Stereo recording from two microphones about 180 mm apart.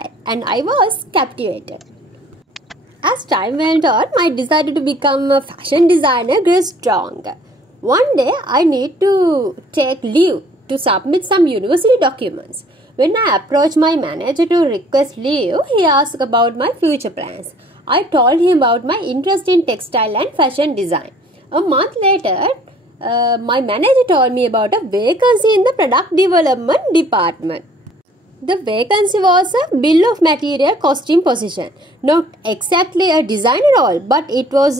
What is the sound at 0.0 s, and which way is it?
A woman's voice, 25° right (ahead or behind).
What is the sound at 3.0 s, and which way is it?
A woman's voice, 25° right (ahead or behind).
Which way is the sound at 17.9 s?
30° right (ahead or behind).